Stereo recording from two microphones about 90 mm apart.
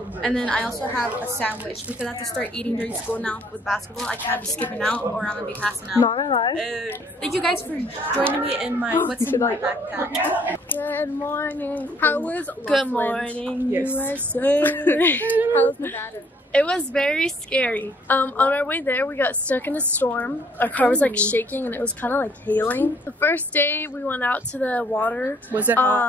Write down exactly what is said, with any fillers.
And then I also have a sandwich because I have to start eating during school now with basketball. I can't be skipping out or I'm gonna be passing out. Not gonna lie. Uh, thank you guys for joining me in my what's in my backpack. Good morning. How was Good morning, yes. U S A. How was Nevada? It was very scary. Um, on our way there, we got stuck in a storm. Our car was like shaking and it was kind of like hailing. The first day we went out to the water. Was it hot?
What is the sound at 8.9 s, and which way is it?
Speech, 20° left (ahead or behind).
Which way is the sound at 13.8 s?
25° left (ahead or behind).